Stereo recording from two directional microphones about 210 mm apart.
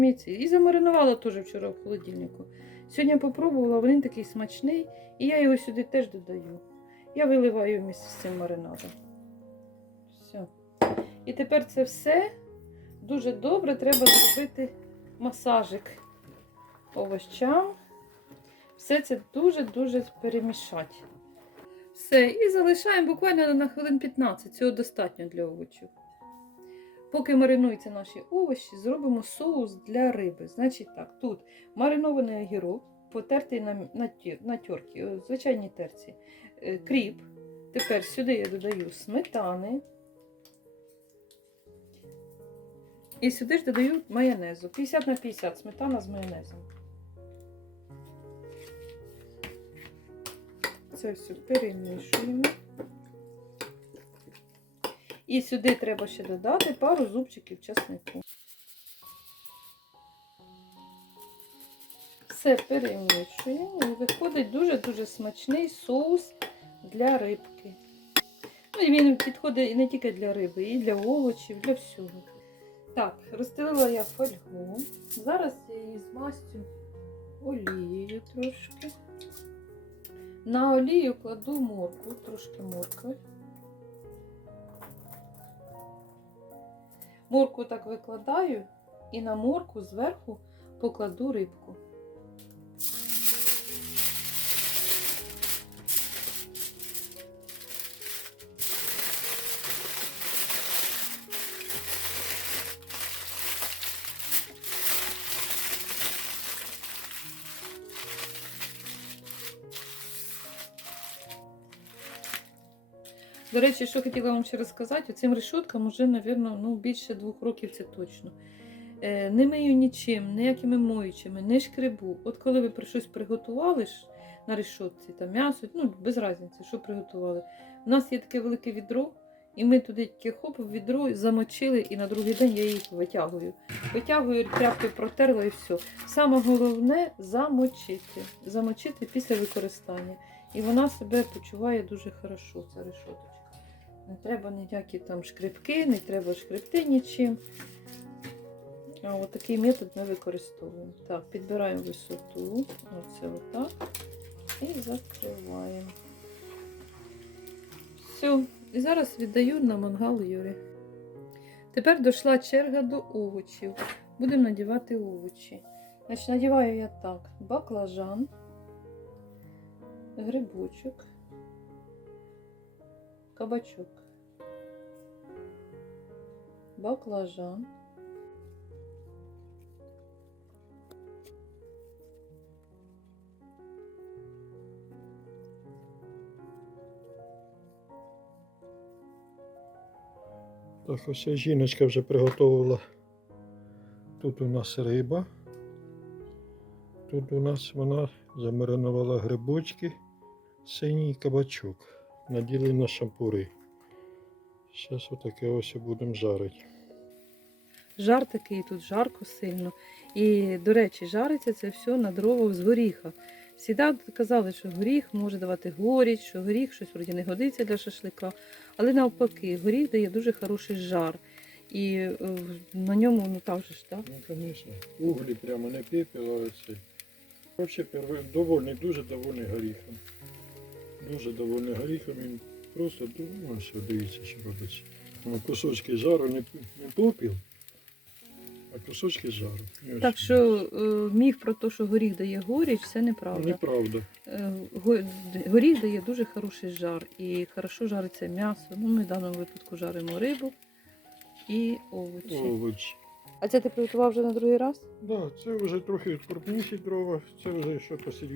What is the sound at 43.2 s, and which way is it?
Speech, 50° left (ahead or behind).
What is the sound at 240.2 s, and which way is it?
Speech, centre (ahead or behind).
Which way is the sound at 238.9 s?
35° right (ahead or behind).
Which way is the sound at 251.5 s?
Centre (ahead or behind).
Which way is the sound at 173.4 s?
25° left (ahead or behind).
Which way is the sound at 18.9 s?
30° left (ahead or behind).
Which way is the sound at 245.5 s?
Centre (ahead or behind).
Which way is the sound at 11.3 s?
30° left (ahead or behind).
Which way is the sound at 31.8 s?
30° left (ahead or behind).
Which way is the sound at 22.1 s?
50° left (ahead or behind).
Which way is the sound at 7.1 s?
35° left (ahead or behind).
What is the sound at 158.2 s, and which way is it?
A woman's voice, 35° left (ahead or behind).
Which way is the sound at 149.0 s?
35° left (ahead or behind).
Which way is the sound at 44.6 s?
30° left (ahead or behind).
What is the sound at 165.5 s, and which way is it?
Music, 35° left (ahead or behind).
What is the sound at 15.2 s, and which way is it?
Speech, 30° left (ahead or behind).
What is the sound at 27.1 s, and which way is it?
Speech, 40° left (ahead or behind).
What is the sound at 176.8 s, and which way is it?
Speech, 25° left (ahead or behind).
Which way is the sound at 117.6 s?
35° left (ahead or behind).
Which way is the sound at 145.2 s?
35° left (ahead or behind).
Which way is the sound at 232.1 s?
40° right (ahead or behind).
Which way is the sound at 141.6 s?
35° left (ahead or behind).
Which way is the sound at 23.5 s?
45° left (ahead or behind).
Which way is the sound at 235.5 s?
35° right (ahead or behind).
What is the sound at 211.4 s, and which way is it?
Speech, centre (ahead or behind).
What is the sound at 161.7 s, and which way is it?
A woman's voice, 40° left (ahead or behind).